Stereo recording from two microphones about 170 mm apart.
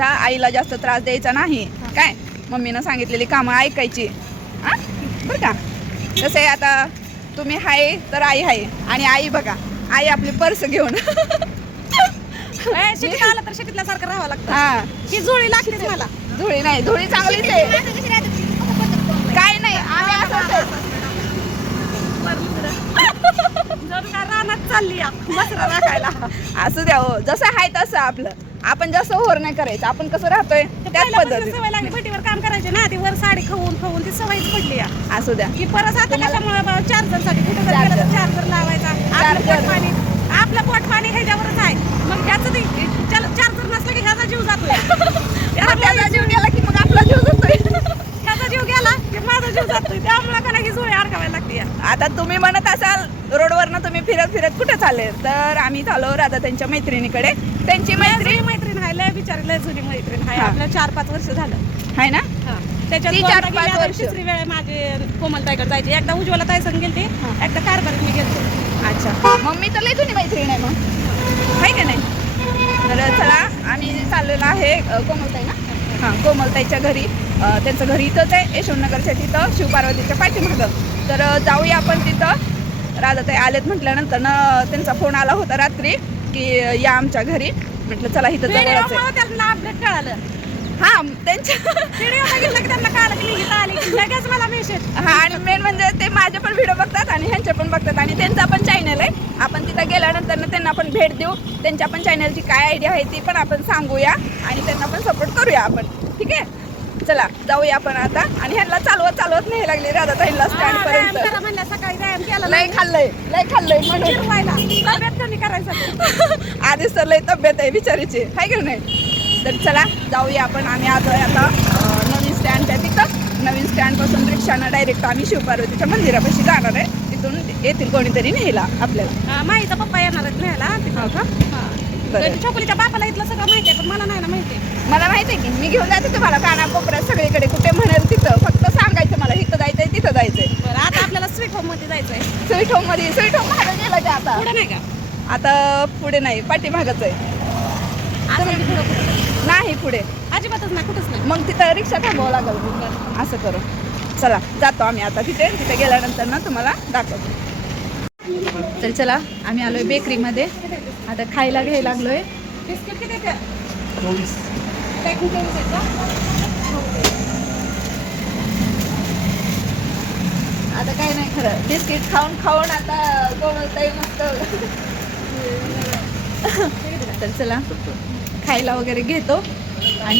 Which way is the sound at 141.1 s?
20° left (ahead or behind).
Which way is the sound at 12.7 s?
15° left (ahead or behind).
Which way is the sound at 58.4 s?
15° left (ahead or behind).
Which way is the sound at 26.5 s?
10° right (ahead or behind).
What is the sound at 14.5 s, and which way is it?
Speech, centre (ahead or behind).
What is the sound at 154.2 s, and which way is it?
Speech, 5° right (ahead or behind).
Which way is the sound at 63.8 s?
25° left (ahead or behind).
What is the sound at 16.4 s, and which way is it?
Speech, centre (ahead or behind).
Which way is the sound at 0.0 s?
5° right (ahead or behind).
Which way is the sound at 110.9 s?
15° left (ahead or behind).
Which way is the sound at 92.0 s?
15° left (ahead or behind).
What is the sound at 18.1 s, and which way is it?
Vehicle, 35° left (ahead or behind).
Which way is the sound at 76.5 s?
5° right (ahead or behind).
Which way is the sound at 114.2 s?
15° left (ahead or behind).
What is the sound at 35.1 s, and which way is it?
Speech, 5° right (ahead or behind).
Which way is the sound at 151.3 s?
Centre (ahead or behind).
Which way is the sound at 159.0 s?
5° right (ahead or behind).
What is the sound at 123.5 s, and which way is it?
Speech, centre (ahead or behind).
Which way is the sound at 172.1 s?
10° right (ahead or behind).